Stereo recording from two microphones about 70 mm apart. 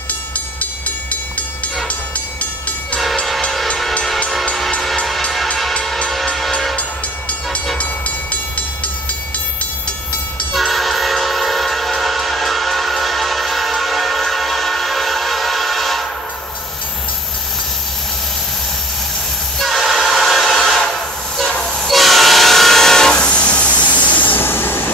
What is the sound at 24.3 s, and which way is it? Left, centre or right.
Train, left.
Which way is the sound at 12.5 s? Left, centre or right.
Centre.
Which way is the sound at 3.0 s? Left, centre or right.
Centre.